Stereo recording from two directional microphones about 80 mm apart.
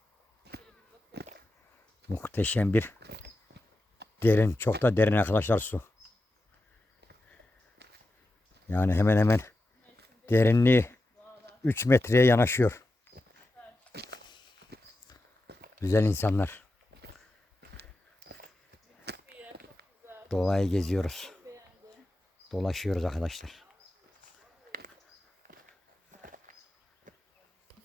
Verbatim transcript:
Muhteşem bir derin, çok da derin arkadaşlar su. Yani hemen hemen derinliği üç metreye yanaşıyor. Güzel insanlar. Doğayı geziyoruz. Dolaşıyoruz arkadaşlar.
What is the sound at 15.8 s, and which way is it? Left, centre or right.
Speech, left.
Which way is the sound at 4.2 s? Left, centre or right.
Left.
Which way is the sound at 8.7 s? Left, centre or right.
Left.